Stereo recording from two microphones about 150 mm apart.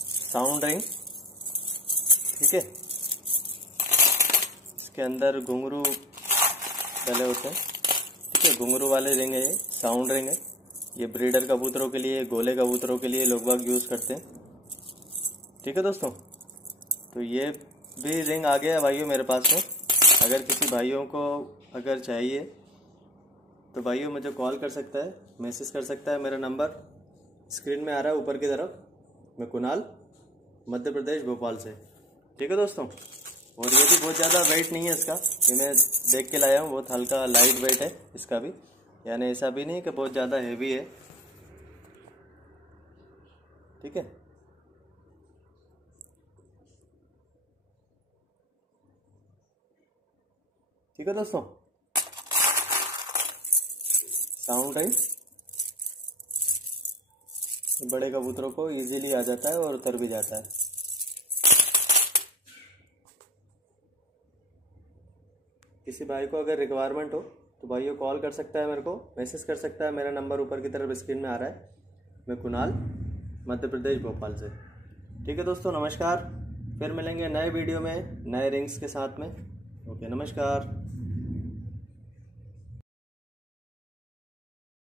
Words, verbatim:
Sound ring, ठीक है। इसके अंदर घुंघरू डले होते हैं, ठीक है। घुंघरू वाले रिंग है, ये साउंड रिंग है। ये ब्रीडर कबूतरों के लिए, गोले कबूतरों के लिए लोग बाग यूज करते हैं, ठीक है दोस्तों। तो ये भी रिंग आ गया है भाइयों मेरे पास में। अगर किसी भाइयों को अगर चाहिए तो भाइयों मुझे कॉल कर सकता है, मैसेज कर सकता है। मेरा नंबर स्क्रीन में आ रहा है ऊपर की तरफ। मैं कुणाल, मध्य प्रदेश, भोपाल से, ठीक है दोस्तों। और ये भी बहुत ज़्यादा वेट नहीं है इसका, ये मैं देख के लाया हूँ, बहुत हल्का लाइट वेट है इसका भी, यानी ऐसा भी नहीं कि बहुत ज़्यादा हेवी है, ठीक है। ठीक है दोस्तों, साउंड रिंग बड़े कबूतरों को इजीली आ जाता है और उतर भी जाता है। किसी भाई को अगर रिक्वायरमेंट हो तो भाइयों कॉल कर सकता है, मेरे को मैसेज कर सकता है। मेरा नंबर ऊपर की तरफ स्क्रीन में आ रहा है। मैं कुणाल, मध्य प्रदेश, भोपाल से, ठीक है दोस्तों। नमस्कार, फिर मिलेंगे नए वीडियो में नए रिंग्स के साथ में। ओके, नमस्कार।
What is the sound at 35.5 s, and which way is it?
Speech, 15° right (ahead or behind).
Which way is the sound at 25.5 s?
Centre (ahead or behind).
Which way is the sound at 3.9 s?
20° right (ahead or behind).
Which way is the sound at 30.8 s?
20° right (ahead or behind).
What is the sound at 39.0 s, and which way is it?
A man's voice, 15° right (ahead or behind).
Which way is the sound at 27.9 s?
Centre (ahead or behind).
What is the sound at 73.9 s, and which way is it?
A man's voice, 15° right (ahead or behind).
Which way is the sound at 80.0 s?
5° right (ahead or behind).